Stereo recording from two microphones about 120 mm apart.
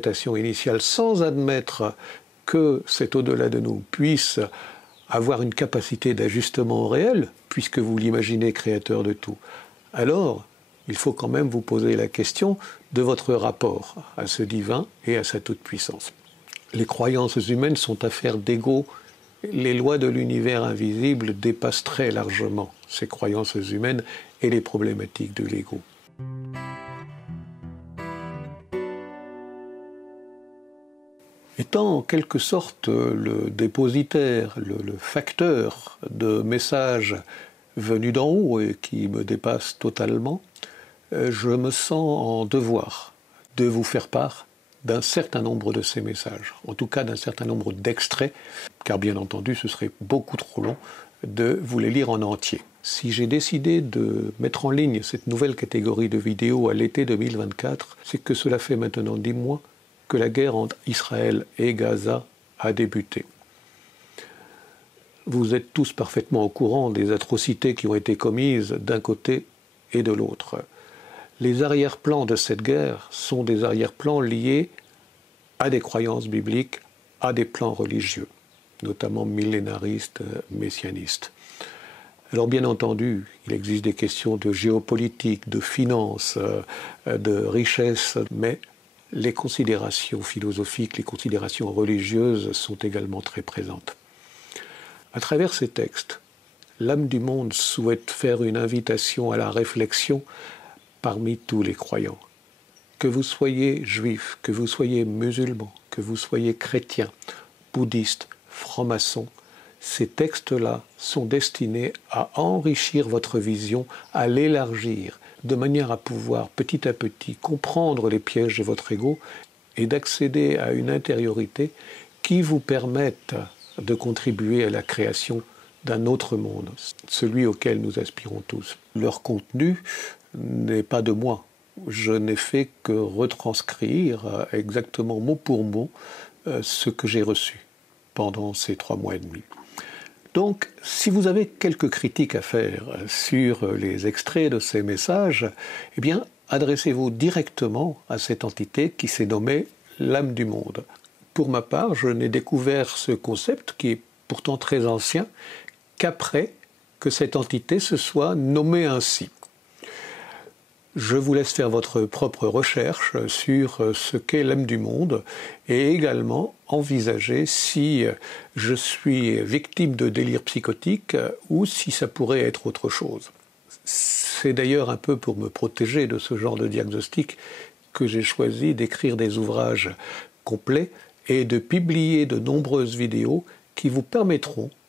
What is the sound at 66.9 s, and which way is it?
Speech, 40° right (ahead or behind).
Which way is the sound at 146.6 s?
50° right (ahead or behind).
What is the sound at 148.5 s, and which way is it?
Speech, 45° right (ahead or behind).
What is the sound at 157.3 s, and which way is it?
Speech, 50° right (ahead or behind).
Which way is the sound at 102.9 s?
45° right (ahead or behind).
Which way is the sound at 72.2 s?
60° right (ahead or behind).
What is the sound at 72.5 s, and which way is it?
Speech, 40° right (ahead or behind).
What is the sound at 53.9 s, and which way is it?
Speech, 30° right (ahead or behind).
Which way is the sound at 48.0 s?
50° right (ahead or behind).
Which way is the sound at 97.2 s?
25° right (ahead or behind).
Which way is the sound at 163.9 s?
50° right (ahead or behind).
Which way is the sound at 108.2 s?
35° right (ahead or behind).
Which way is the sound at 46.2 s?
35° right (ahead or behind).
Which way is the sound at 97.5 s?
50° right (ahead or behind).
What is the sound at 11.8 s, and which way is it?
Speech, 45° right (ahead or behind).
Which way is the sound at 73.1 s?
55° right (ahead or behind).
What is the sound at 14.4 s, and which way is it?
Speech, 40° right (ahead or behind).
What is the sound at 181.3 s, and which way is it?
Speech, 45° right (ahead or behind).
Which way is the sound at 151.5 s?
35° right (ahead or behind).